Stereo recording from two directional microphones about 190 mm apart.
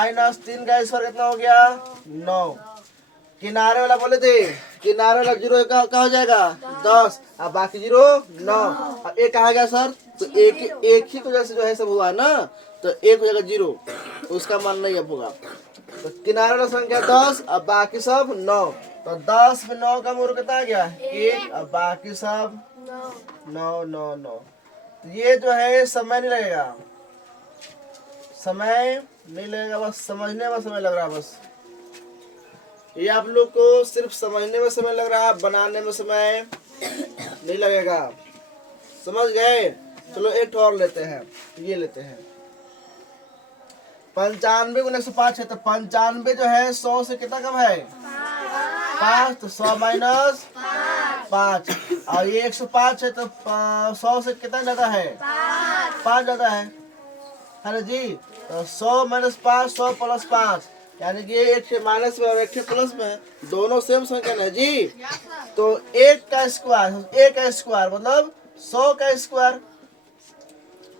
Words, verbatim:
Minus तीन का square कितना हो गया नौ। किनारे वाला बोले थे किनारे वाला जीरो का क्या हो जाएगा दस अब बाकी जीरो नौ। अब एक कहा गया सर तो एक एक ही वजह से जो है सब हुआ ना तो एक हो जाएगा जीरो उसका मान नहीं अब होगा। तो किनारे वाला संख्या दस अब बाकी सब नौ तो दस में नौ का मूल कितना आ गया एक अब बाकी सब नौ नौ नौ। तो ये जो है समय नहीं लगेगा समय नहीं लगेगा बस समझने में समय लग रहा है बस। ये आप लोग को सिर्फ समझने में समय लग रहा है बनाने में समय नहीं लगेगा समझ गए। चलो एक और लेते हैं ये लेते हैं पंचानवे गुना सौ पाँच है तो पंचानवे जो है सौ से कितना कम है पाँच तो सौ माइनस पाँच और ये एक सौ पाँच है तो सौ से कितना ज्यादा है पाँच ज्यादा है है ना जी। तो सौ माइनस पाँच सौ प्लस पाँच यानी कि एक माइनस में और एक प्लस में दोनों सेम संख्या है जी। तो एक का स्क्वायर एक का स्क्वायर मतलब सौ का स्क्वायर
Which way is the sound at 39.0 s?
35° left (ahead or behind).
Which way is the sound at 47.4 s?
20° left (ahead or behind).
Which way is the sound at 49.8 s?
20° left (ahead or behind).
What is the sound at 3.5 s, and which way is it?
A man's voice, 15° left (ahead or behind).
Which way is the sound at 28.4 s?
10° left (ahead or behind).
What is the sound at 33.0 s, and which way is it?
Speech, 45° left (ahead or behind).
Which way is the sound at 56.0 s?
15° left (ahead or behind).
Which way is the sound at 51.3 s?
20° left (ahead or behind).